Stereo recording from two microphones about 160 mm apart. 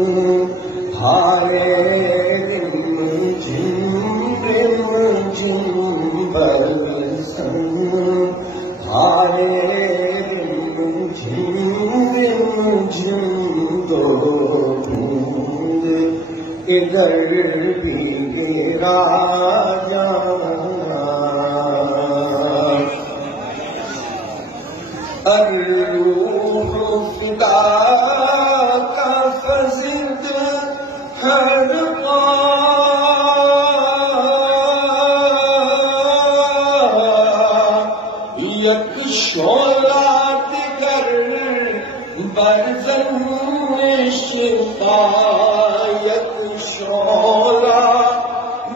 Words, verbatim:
हाय rim झिम rim झिम बरसन हाय rim झिम रिम झिम दो बूंद इधर भी गिरा जाना अरूह फिदा का फजिद हर एक शोला दिगर बरज़न शिफा एक शोला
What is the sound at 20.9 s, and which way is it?
Mantra, 20° left (ahead or behind).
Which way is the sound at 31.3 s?
20° right (ahead or behind).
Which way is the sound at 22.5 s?
15° left (ahead or behind).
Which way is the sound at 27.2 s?
25° left (ahead or behind).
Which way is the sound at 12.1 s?
20° left (ahead or behind).